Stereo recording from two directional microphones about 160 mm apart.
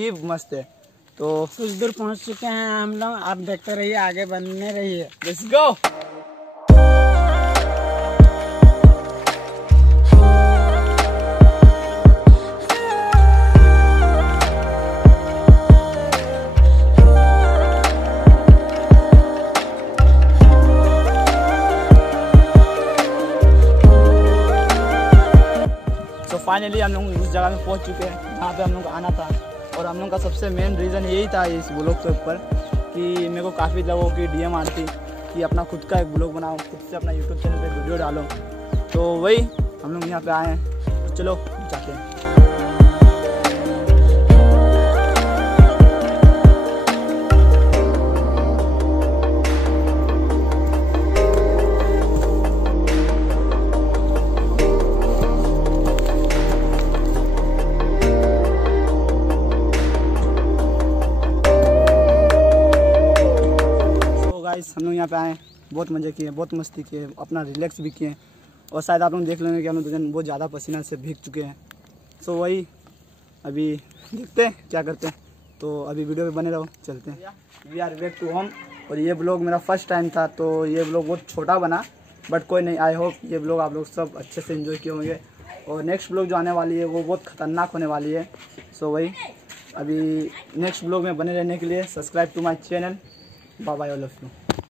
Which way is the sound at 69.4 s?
30° right (ahead or behind).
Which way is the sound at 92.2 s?
10° right (ahead or behind).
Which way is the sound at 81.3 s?
15° right (ahead or behind).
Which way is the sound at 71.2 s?
30° right (ahead or behind).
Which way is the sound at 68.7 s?
15° right (ahead or behind).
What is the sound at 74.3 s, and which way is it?
Speech, 25° right (ahead or behind).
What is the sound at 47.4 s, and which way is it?
Music, centre (ahead or behind).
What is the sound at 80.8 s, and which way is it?
Speech, centre (ahead or behind).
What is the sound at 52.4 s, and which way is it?
Music, centre (ahead or behind).